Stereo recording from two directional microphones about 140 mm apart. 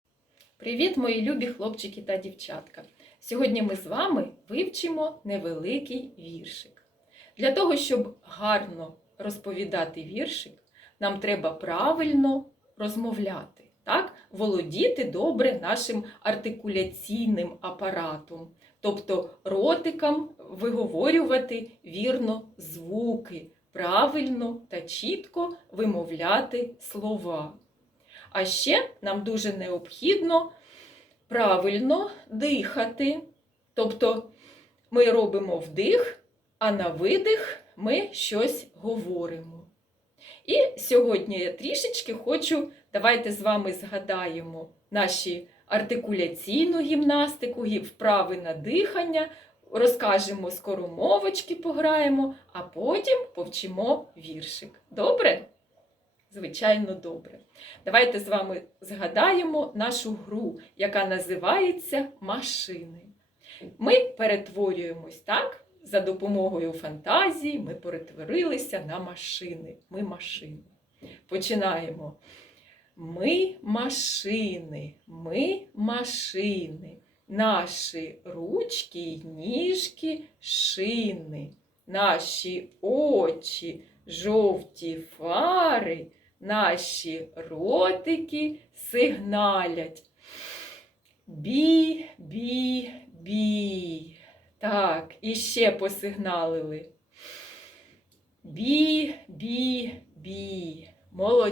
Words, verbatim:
Привіт, мої любі хлопчики та дівчатка! Сьогодні ми з вами вивчимо невеликий віршик. Для того, щоб гарно розповідати віршик, нам треба правильно розмовляти, так? Володіти добре нашим артикуляційним апаратом, тобто ротиком виговорювати вірно звуки, правильно та чітко вимовляти слова. А ще нам дуже необхідно правильно дихати. Тобто ми робимо вдих, а на видих ми щось говоримо. І сьогодні я трішечки хочу, давайте з вами згадаємо наші артикуляційну гімнастику, вправи на дихання, розкажемо скоромовочки, пограємо, а потім повчимо віршик. Добре? Звичайно, добре. Давайте з вами згадаємо нашу гру, яка називається «Машини». Ми перетворюємось, так? За допомогою фантазії ми перетворилися на машини. Ми машини. Починаємо. Ми машини, ми машини, наші ручки й ніжки шини, наші очі жовті фари, наші ротики сигналять. Бі, бі, бі. Так, і ще посигналили. Бі, бі, бі. Молодці.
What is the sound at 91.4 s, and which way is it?
Speech, 50° left (ahead or behind).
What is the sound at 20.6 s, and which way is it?
Speech, 45° left (ahead or behind).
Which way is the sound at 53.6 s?
45° left (ahead or behind).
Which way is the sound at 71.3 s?
45° left (ahead or behind).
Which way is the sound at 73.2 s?
45° left (ahead or behind).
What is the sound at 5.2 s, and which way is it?
Speech, 45° left (ahead or behind).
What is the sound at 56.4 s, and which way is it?
A woman's voice, 45° left (ahead or behind).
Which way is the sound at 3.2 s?
45° left (ahead or behind).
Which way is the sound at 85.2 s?
40° left (ahead or behind).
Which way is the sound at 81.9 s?
45° left (ahead or behind).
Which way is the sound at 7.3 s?
45° left (ahead or behind).